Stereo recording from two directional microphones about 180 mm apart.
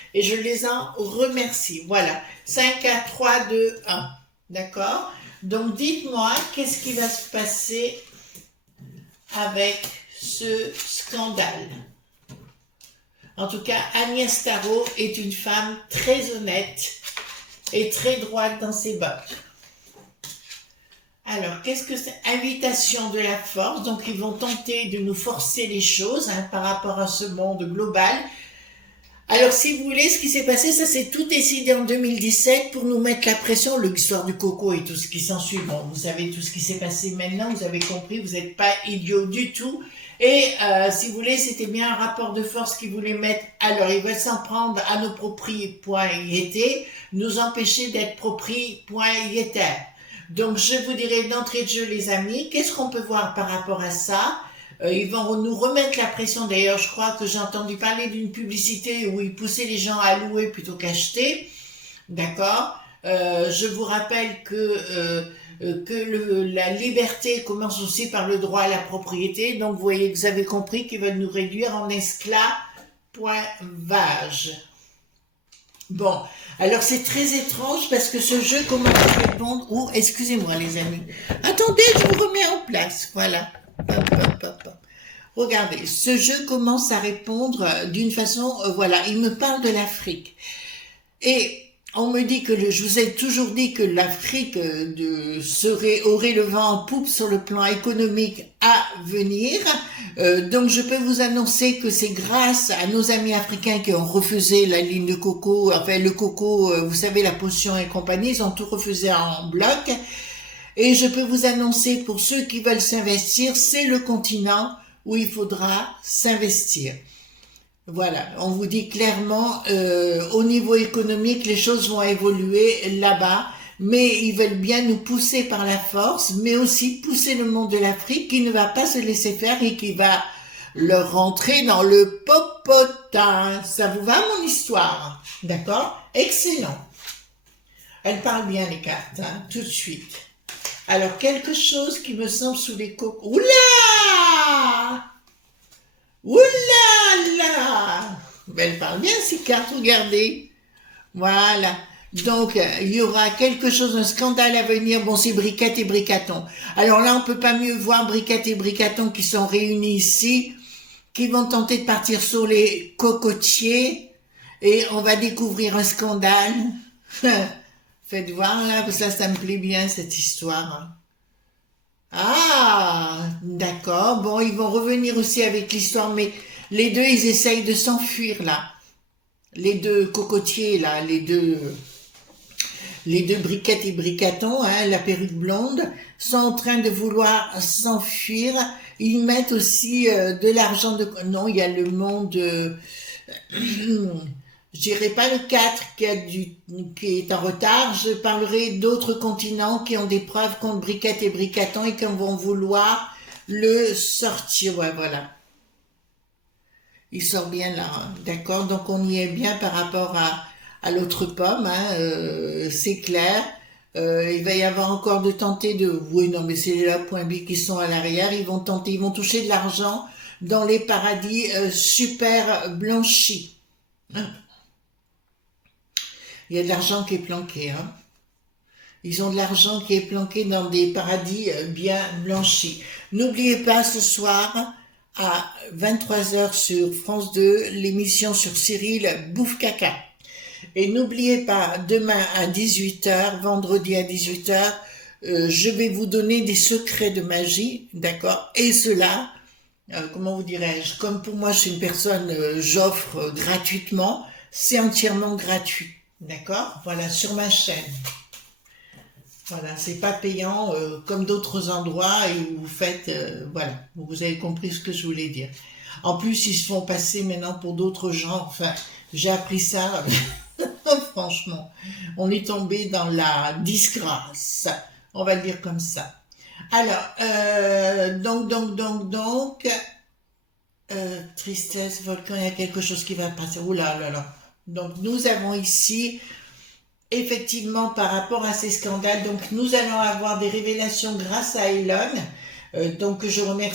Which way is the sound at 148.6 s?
50° right (ahead or behind).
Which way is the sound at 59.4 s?
40° right (ahead or behind).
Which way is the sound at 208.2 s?
55° right (ahead or behind).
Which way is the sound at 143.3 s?
50° right (ahead or behind).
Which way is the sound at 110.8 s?
45° right (ahead or behind).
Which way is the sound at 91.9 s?
50° right (ahead or behind).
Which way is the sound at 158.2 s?
55° right (ahead or behind).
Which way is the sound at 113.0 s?
50° right (ahead or behind).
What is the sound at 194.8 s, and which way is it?
Speech, 50° right (ahead or behind).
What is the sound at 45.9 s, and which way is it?
Speech, 45° right (ahead or behind).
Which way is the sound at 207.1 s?
60° right (ahead or behind).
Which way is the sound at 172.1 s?
50° right (ahead or behind).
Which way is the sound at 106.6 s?
55° right (ahead or behind).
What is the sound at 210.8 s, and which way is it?
Speech, 55° right (ahead or behind).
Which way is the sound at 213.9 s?
55° right (ahead or behind).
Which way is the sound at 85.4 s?
50° right (ahead or behind).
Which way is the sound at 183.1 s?
50° right (ahead or behind).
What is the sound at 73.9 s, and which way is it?
Speech, 45° right (ahead or behind).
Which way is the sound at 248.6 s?
50° right (ahead or behind).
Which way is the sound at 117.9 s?
50° right (ahead or behind).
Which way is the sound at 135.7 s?
45° right (ahead or behind).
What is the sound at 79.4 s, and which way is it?
Speech, 45° right (ahead or behind).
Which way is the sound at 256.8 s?
50° right (ahead or behind).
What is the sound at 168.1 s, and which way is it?
Speech, 55° right (ahead or behind).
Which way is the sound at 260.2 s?
50° right (ahead or behind).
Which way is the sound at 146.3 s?
45° right (ahead or behind).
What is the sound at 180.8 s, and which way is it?
Speech, 50° right (ahead or behind).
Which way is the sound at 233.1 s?
50° right (ahead or behind).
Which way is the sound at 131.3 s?
50° right (ahead or behind).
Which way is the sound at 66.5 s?
40° right (ahead or behind).